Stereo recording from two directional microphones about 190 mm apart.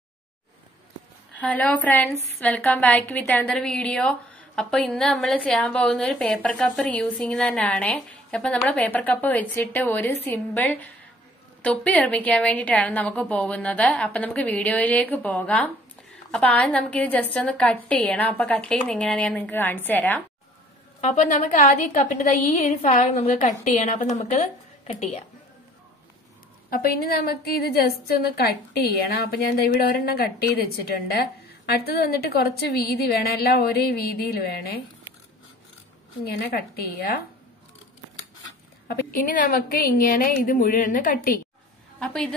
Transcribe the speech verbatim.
Hello friends, welcome back with another video. അപ്പൊ ഇന്ന് നമ്മൾ ചെയ്യാൻ പോകുന്ന ഒരു പേപ്പർ കപ്പ് റീയൂസിങ് തന്നെയാണ്. അപ്പൊ നമ്മൾ പേപ്പർ കപ്പ് വെച്ചിട്ട് ഒരു സിമ്പിൾ തൊപ്പി നിർമ്മിക്കാൻ വേണ്ടിയിട്ടാണ് നമുക്ക് പോകുന്നത്. അപ്പൊ നമുക്ക് വീഡിയോയിലേക്ക് പോകാം. അപ്പൊ ആദ്യം നമുക്കിത് ജസ്റ്റ് ഒന്ന് കട്ട് ചെയ്യണം. അപ്പൊ കട്ട് ചെയ്യുന്ന എങ്ങനെയാണെന്ന് ഞാൻ നിങ്ങൾക്ക് കാണിച്ചു തരാം. അപ്പൊ നമുക്ക് ആദ്യം കപ്പിന്റെ ഈ ഒരു ഭാഗം നമുക്ക് കട്ട് ചെയ്യണം. അപ്പൊ നമുക്ക് കട്ട് ചെയ്യാം. അപ്പൊ ഇനി നമുക്ക് ഇത് ജസ്റ്റ് ഒന്ന് കട്ട് ചെയ്യണം. അപ്പൊ ഞാൻ ഇവിടെ ഒരെണ്ണം കട്ട് ചെയ്ത് വെച്ചിട്ടുണ്ട്. അടുത്തത് വന്നിട്ട് കുറച്ച് വീതി വേണം, എല്ലാം ഒരേ വീതിയിൽ വേണേ. ഇങ്ങനെ കട്ട് ചെയ്യുക. അപ്പൊ ഇനി നമുക്ക് ഇങ്ങനെ ഇത് മുഴുവൻ കട്ട് ചെയ്യും. അപ്പൊ ഇത്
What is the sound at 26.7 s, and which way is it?
A woman's voice, 50° left (ahead or behind).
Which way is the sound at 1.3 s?
5° left (ahead or behind).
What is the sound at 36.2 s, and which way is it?
A woman's voice, 55° left (ahead or behind).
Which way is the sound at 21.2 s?
40° left (ahead or behind).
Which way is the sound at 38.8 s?
45° left (ahead or behind).